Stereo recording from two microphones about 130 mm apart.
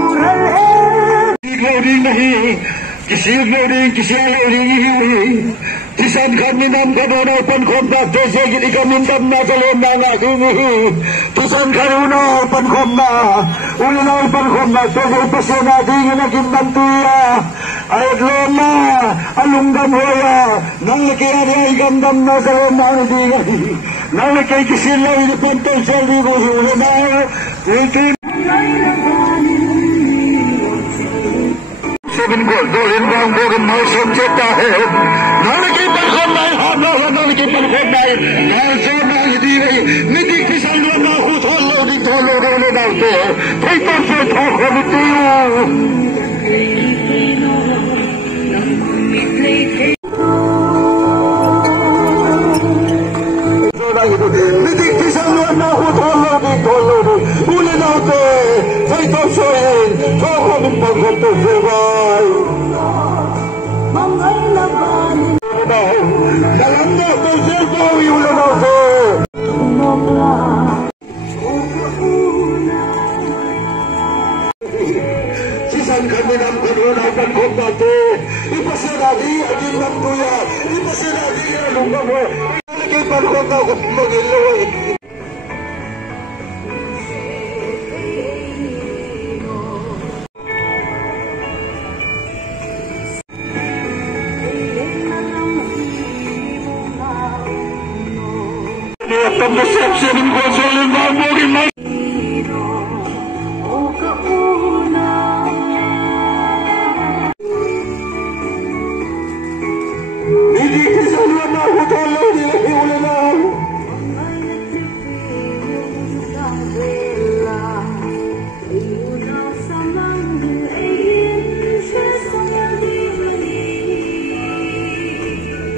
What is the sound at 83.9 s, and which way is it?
Music, 30° right (ahead or behind).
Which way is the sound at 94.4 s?
30° right (ahead or behind).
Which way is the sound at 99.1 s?
Centre (ahead or behind).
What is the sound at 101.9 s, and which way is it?
Music, 40° right (ahead or behind).